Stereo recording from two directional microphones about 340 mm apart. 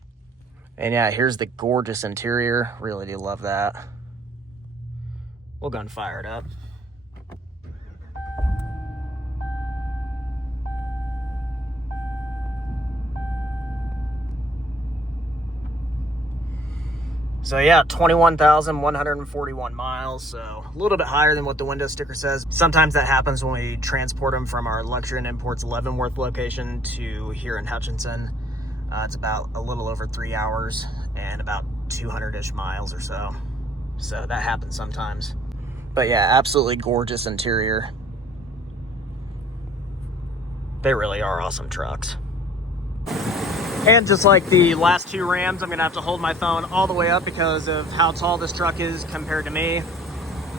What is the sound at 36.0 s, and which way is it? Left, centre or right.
Speech, centre.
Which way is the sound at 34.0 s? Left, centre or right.
Centre.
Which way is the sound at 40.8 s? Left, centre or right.
Centre.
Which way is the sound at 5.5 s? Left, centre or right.
Centre.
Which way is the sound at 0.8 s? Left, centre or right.
Centre.